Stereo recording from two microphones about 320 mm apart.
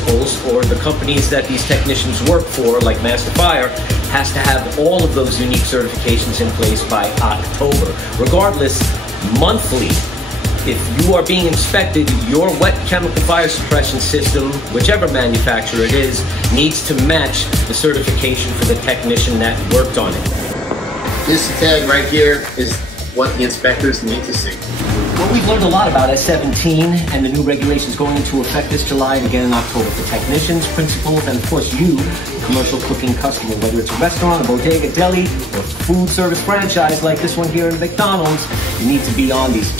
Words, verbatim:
or the companies that these technicians work for, like Master Fire, has to have all of those unique certifications in place by October. Regardless, monthly, if you are being inspected, your wet chemical fire suppression system, whichever manufacturer it is, needs to match the certification for the technician that worked on it. This tag right here is what the inspectors need to see. Well, we've learned a lot about S seventeen and the new regulations going into effect this July and again in October for technicians, principals, and of course you, the commercial cooking customer, whether it's a restaurant, a bodega, deli, or food service franchise like this one here in McDonald's, you need to be on these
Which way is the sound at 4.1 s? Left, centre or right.
Centre.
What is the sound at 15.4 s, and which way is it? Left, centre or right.
Speech, centre.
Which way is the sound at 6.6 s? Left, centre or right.
Centre.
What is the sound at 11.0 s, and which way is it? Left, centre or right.
Speech, centre.